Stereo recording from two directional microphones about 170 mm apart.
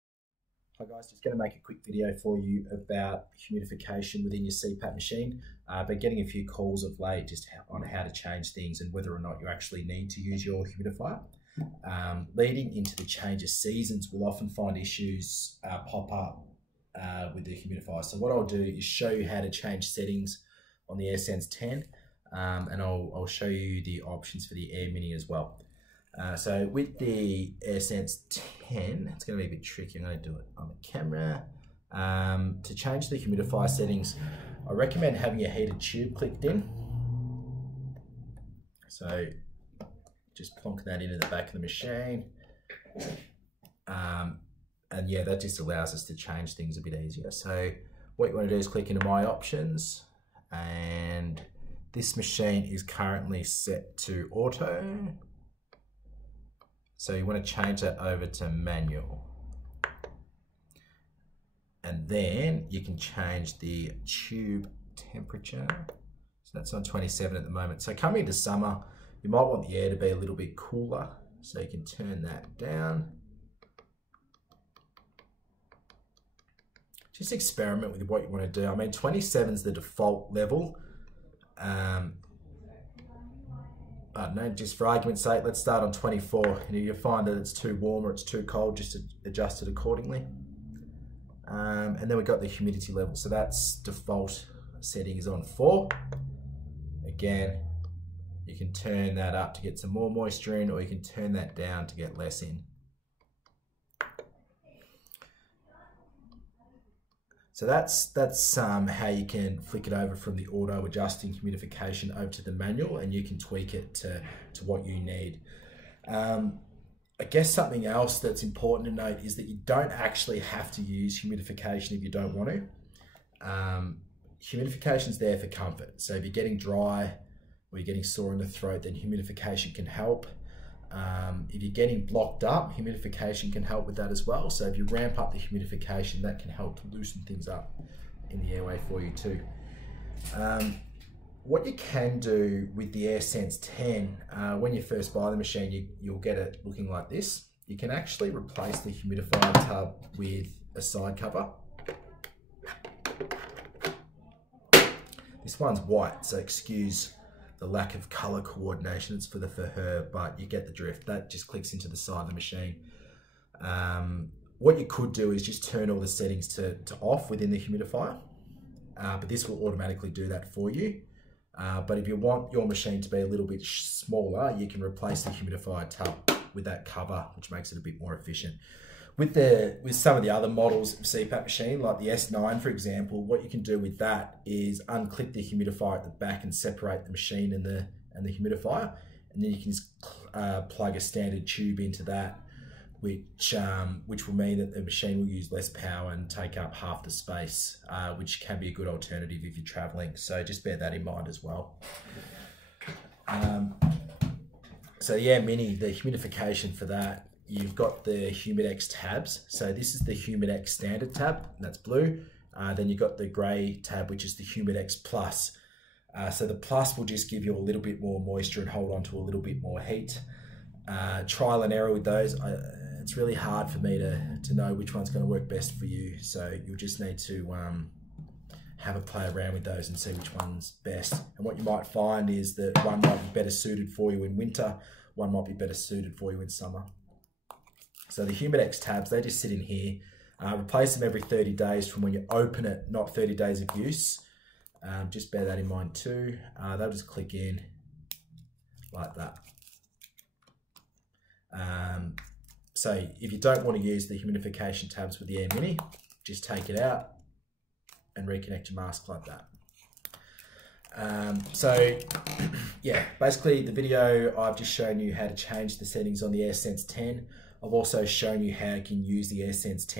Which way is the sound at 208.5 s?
10° right (ahead or behind).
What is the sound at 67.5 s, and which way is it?
Speech, 15° right (ahead or behind).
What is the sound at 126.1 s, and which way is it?
Speech, 15° right (ahead or behind).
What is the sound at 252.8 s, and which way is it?
Speech, 15° right (ahead or behind).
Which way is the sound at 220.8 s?
10° right (ahead or behind).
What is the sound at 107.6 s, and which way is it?
Speech, 15° right (ahead or behind).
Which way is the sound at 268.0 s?
10° right (ahead or behind).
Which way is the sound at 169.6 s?
15° right (ahead or behind).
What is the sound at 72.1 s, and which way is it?
Speech, 15° right (ahead or behind).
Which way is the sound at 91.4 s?
20° right (ahead or behind).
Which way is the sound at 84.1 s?
15° right (ahead or behind).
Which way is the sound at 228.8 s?
15° right (ahead or behind).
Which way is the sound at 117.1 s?
15° right (ahead or behind).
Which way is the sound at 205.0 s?
10° right (ahead or behind).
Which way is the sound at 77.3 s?
15° right (ahead or behind).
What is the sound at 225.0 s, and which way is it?
Speech, 10° right (ahead or behind).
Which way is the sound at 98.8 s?
20° right (ahead or behind).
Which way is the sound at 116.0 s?
15° right (ahead or behind).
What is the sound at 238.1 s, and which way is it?
Speech, 15° right (ahead or behind).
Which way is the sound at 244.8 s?
15° right (ahead or behind).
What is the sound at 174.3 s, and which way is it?
Speech, 15° right (ahead or behind).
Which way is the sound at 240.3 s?
15° right (ahead or behind).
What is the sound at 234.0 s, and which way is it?
Speech, 15° right (ahead or behind).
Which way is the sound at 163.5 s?
10° right (ahead or behind).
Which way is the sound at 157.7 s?
10° right (ahead or behind).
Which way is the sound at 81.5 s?
15° right (ahead or behind).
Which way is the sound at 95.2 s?
15° right (ahead or behind).